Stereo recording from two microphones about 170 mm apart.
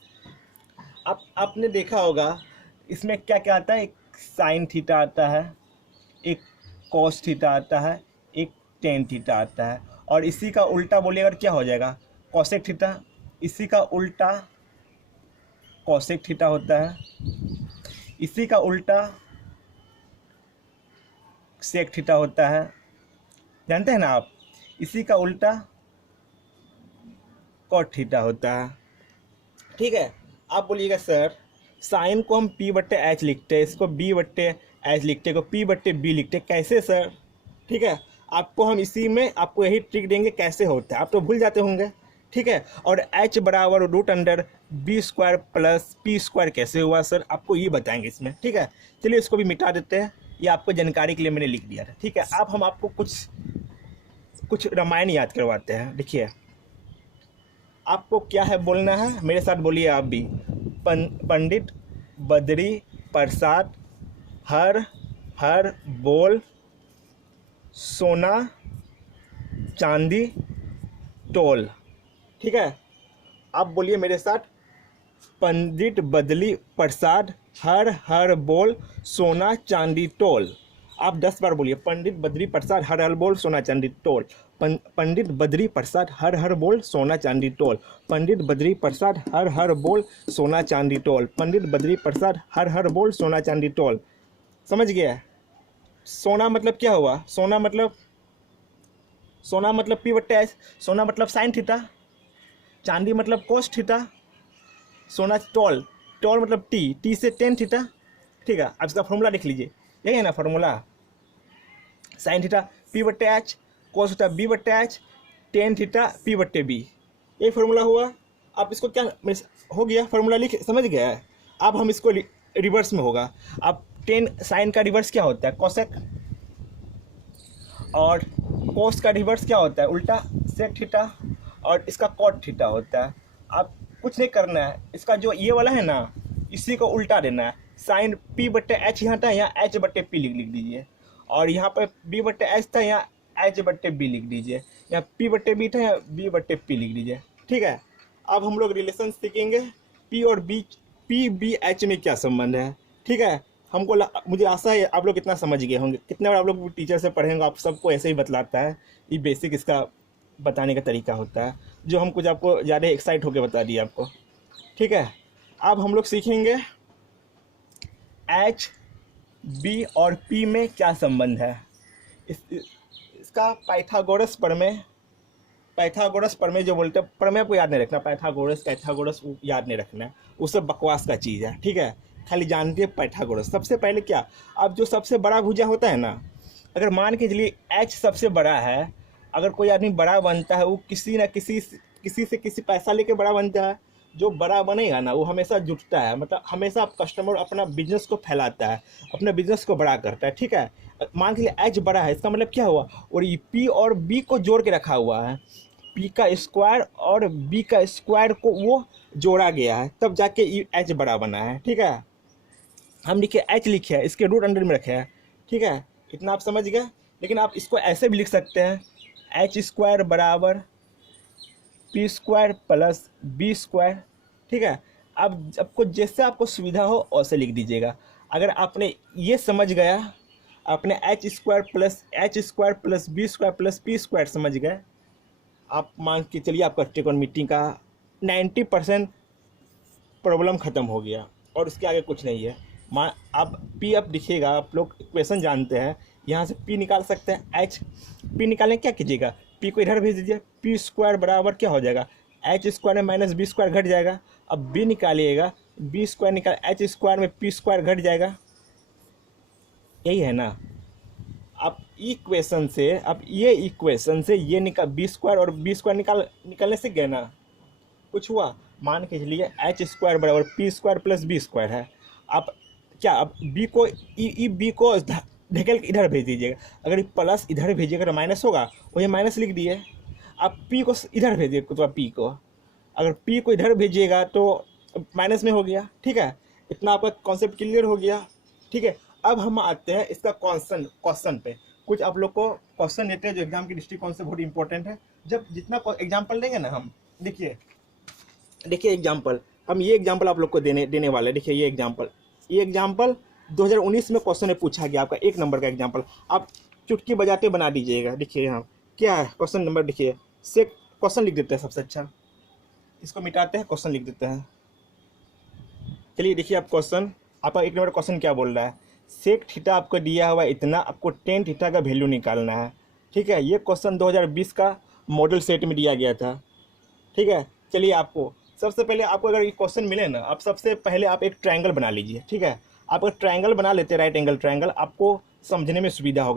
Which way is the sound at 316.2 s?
35° right (ahead or behind).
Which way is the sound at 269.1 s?
35° right (ahead or behind).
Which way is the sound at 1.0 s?
35° right (ahead or behind).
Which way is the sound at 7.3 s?
80° right.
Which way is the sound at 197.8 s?
50° right (ahead or behind).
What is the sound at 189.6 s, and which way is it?
Speech, 70° right (ahead or behind).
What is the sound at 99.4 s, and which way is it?
Speech, 35° right (ahead or behind).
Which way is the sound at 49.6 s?
90° right.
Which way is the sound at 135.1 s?
65° right (ahead or behind).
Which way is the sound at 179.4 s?
35° right (ahead or behind).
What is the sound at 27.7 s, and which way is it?
Speech, 80° right.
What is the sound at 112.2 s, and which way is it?
Speech, 90° right.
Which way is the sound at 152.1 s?
40° right (ahead or behind).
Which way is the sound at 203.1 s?
65° right (ahead or behind).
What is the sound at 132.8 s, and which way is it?
Speech, 30° right (ahead or behind).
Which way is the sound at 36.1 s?
90° right.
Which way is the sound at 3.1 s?
75° right (ahead or behind).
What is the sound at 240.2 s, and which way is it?
Speech, 30° right (ahead or behind).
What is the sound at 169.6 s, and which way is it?
Speech, 85° right.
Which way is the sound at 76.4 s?
40° right (ahead or behind).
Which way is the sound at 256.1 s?
40° right (ahead or behind).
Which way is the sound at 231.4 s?
90° right.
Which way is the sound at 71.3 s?
75° right (ahead or behind).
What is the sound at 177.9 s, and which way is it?
Speech, 40° right (ahead or behind).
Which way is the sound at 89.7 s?
30° right (ahead or behind).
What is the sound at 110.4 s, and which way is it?
Speech, 90° right.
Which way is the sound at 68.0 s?
65° right (ahead or behind).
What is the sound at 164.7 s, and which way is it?
Speech, 40° right (ahead or behind).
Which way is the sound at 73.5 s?
20° right (ahead or behind).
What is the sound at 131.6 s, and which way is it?
Speech, 70° right (ahead or behind).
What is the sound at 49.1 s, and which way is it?
Speech, 40° right (ahead or behind).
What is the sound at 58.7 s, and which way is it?
Speech, 80° right.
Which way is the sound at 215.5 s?
35° right (ahead or behind).